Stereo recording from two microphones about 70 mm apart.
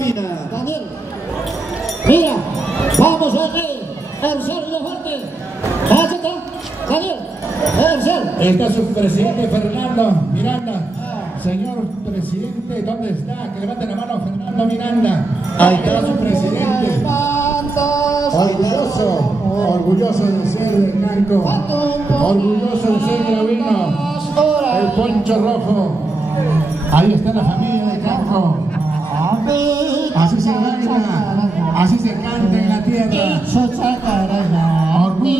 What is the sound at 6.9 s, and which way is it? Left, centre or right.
Speech, left.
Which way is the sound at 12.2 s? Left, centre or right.
Left.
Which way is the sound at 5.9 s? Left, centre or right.
Left.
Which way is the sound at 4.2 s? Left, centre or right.
Left.